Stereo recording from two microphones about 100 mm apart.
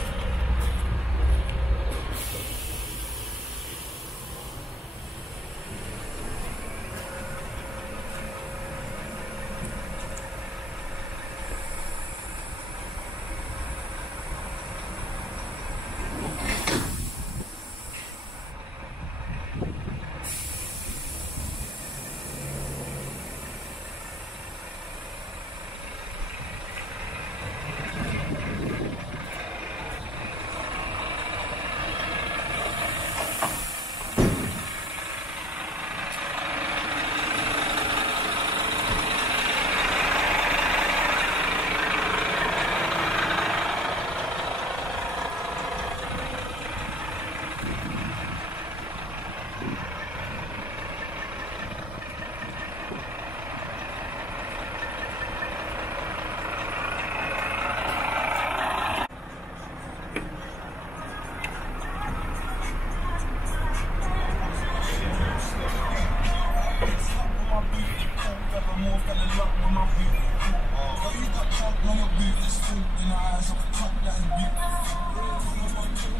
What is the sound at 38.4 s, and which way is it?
Vehicle, 40° right (ahead or behind).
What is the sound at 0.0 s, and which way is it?
Vehicle, centre (ahead or behind).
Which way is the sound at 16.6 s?
Centre (ahead or behind).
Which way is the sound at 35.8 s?
10° right (ahead or behind).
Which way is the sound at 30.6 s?
60° right (ahead or behind).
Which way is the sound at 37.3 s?
75° right (ahead or behind).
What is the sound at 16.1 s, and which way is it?
Train, centre (ahead or behind).